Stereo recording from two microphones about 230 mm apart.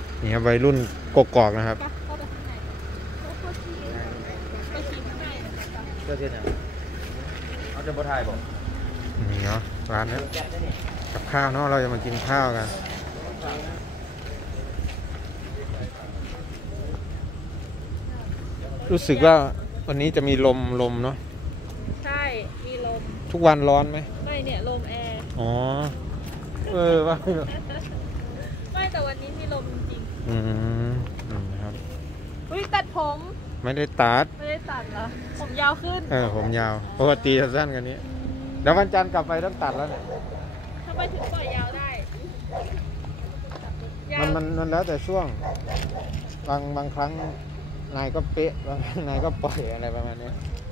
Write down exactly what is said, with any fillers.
นี่ครับวัยรุ่นกกอกนะครับเสื้อเทียนเขาจะบ่ถ่ายบอกนี่เนาะร้านนี้กับข้าวเนาะเราจะมากินข้าวกันรู้สึกว่าวันนี้จะมีลมลมเนาะใช่มีลมทุกวันร้อนไหมไม่เนี่ยลมแอร์อ๋อเออว่าไม่แต่วันนี้มีลมจริงอืมครับอุ้ยตัดผมไม่ได้ตัดไม่ได้ตัดเหรอผมยาวขึ้นเออผมยาวปกติสั้นกันนี้เดี๋ยววันจันทร์กลับไปต้องตัดแล้วเนี่ยทำไมถึงปล่อยยาวได้มันมันมันแล้วแต่ช่วงบางบางครั้งนายก็เป๊ะบางครั้งนายก็ปล่อยอะไรประมาณนี้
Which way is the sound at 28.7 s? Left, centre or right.
Left.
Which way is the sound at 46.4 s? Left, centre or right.
Centre.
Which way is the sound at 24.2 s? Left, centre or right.
Left.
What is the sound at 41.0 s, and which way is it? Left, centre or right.
Speech, left.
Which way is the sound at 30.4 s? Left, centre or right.
Centre.